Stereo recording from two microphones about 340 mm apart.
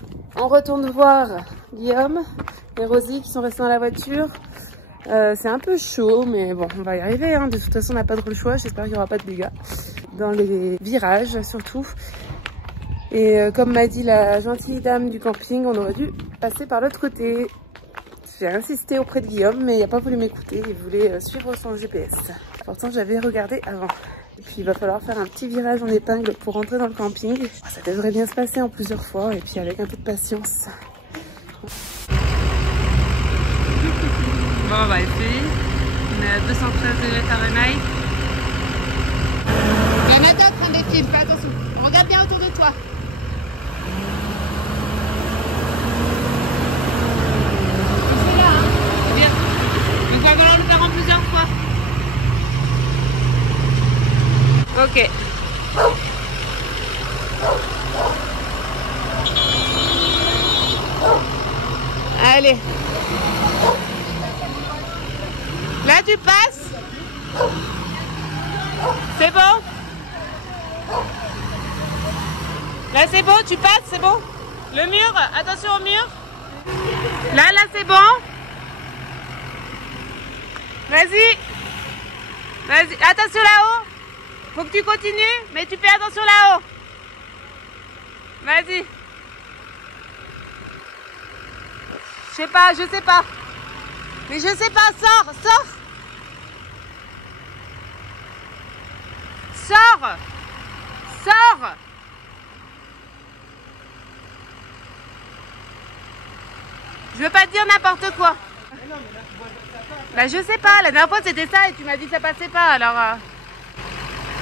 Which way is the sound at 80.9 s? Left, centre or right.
Centre.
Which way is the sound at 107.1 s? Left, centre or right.
Centre.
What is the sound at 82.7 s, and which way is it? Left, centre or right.
Speech, centre.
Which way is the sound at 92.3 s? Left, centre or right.
Centre.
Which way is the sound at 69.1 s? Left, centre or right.
Left.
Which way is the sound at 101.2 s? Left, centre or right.
Centre.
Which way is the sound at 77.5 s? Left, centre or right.
Centre.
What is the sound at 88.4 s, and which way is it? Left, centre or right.
Speech, centre.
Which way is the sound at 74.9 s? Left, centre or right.
Centre.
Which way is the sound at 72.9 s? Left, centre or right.
Left.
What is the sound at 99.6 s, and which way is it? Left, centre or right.
Speech, centre.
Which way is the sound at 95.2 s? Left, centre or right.
Centre.